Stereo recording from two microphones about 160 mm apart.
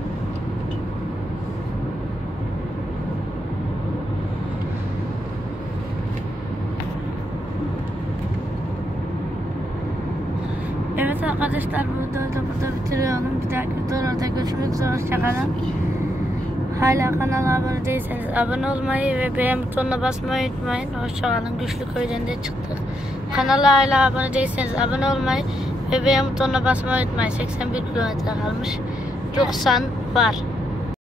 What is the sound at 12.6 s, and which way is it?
Speech, 20° right (ahead or behind).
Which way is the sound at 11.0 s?
10° right (ahead or behind).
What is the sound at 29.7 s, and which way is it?
Speech, centre (ahead or behind).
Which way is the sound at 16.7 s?
20° right (ahead or behind).